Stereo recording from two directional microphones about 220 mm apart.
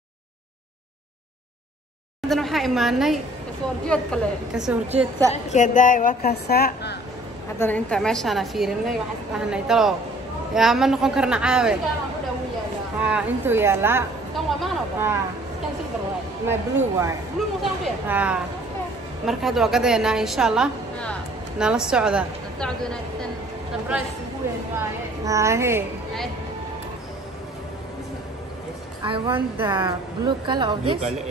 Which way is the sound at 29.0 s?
25° right (ahead or behind).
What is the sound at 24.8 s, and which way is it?
A woman's voice, 15° right (ahead or behind).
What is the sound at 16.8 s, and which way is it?
A woman's voice, 15° right (ahead or behind).